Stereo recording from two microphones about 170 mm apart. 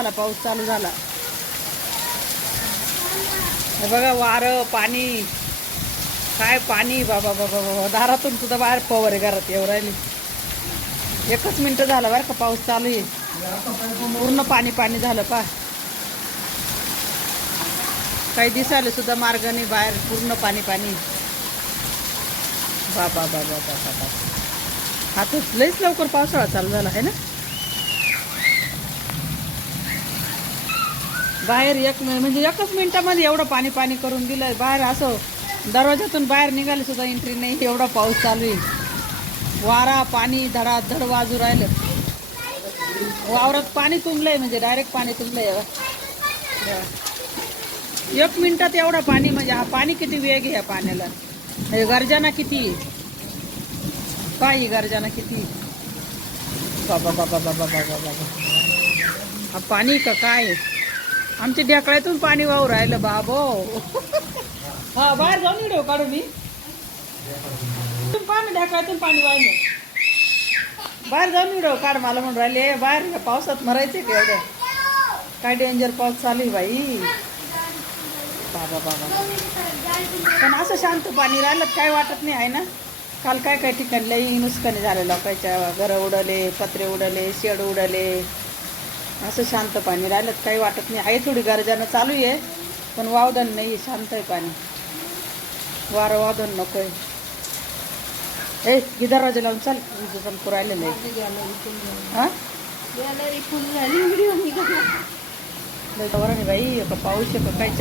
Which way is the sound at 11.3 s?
15° right (ahead or behind).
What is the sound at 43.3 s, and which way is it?
Speech, 20° right (ahead or behind).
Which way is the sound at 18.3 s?
15° right (ahead or behind).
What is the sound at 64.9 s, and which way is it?
Speech, 50° right (ahead or behind).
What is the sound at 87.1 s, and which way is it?
Speech, 20° right (ahead or behind).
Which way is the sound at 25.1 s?
20° right (ahead or behind).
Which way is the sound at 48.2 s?
20° right (ahead or behind).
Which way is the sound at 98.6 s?
15° right (ahead or behind).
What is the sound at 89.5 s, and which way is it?
Speech, 20° right (ahead or behind).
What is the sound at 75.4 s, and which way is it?
Speech, 15° right (ahead or behind).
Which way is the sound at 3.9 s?
15° right (ahead or behind).